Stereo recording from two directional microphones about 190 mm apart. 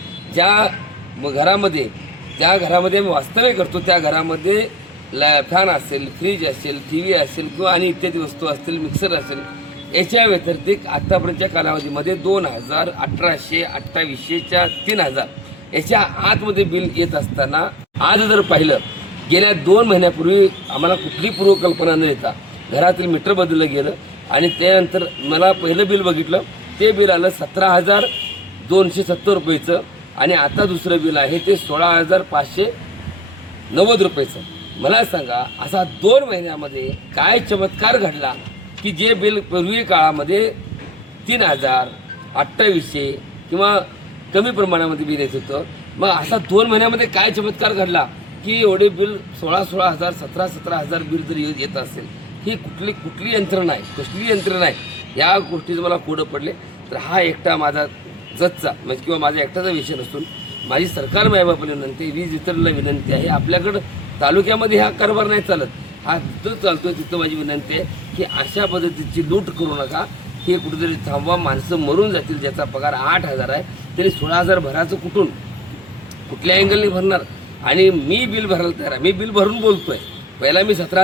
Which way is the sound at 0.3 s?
30° right (ahead or behind).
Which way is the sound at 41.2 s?
30° right (ahead or behind).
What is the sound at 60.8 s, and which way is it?
Speech, 25° right (ahead or behind).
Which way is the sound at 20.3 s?
30° right (ahead or behind).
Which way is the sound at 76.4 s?
25° right (ahead or behind).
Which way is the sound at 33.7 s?
30° right (ahead or behind).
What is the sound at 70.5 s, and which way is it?
Speech, 25° right (ahead or behind).